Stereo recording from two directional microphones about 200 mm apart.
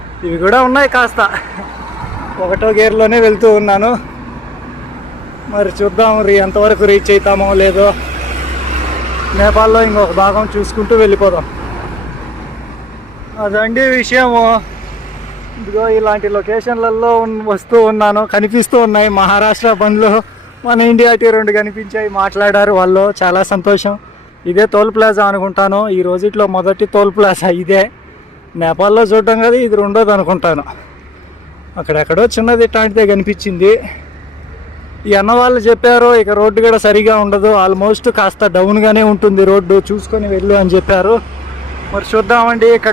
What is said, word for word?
ఇవి కూడా ఉన్నాయి కాస్త, ఒకటో గేర్లోనే వెళ్తూ ఉన్నాను. మరి చూద్దాం రీ ఎంతవరకు రీచ్ అవుతామో లేదో. నేపాల్లో ఇంకొక భాగం చూసుకుంటూ వెళ్ళిపోదాం. అదండి విషయము. ఇదిగో ఇలాంటి లొకేషన్లలో వస్తూ ఉన్నాను, కనిపిస్తూ ఉన్నాయి మహారాష్ట్ర బండ్లు. మన ఇండియా టీ రెండు కనిపించాయి, మాట్లాడారు వాళ్ళు, చాలా సంతోషం. ఇదే టోల్ ప్లాజా అనుకుంటాను, ఈ రోజుట్లో మొదటి టోల్ ప్లాజా ఇదే. నేపాల్లో చూడడం కదా, ఇది రెండోది అనుకుంటాను. అక్కడెక్కడో చిన్నది ఇట్లాంటిదే కనిపించింది. ఈ అన్న వాళ్ళు చెప్పారు ఇక రోడ్డు కూడా సరిగా ఉండదు, ఆల్మోస్ట్ కాస్త డౌన్గానే ఉంటుంది రోడ్డు, చూసుకొని వెళ్ళు అని చెప్పారు. మరి చూద్దామండి. ఇక్కడ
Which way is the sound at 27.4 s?
35° left (ahead or behind).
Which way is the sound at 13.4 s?
20° left (ahead or behind).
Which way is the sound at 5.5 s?
35° left (ahead or behind).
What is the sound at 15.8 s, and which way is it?
Speech, 15° right (ahead or behind).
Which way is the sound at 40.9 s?
20° left (ahead or behind).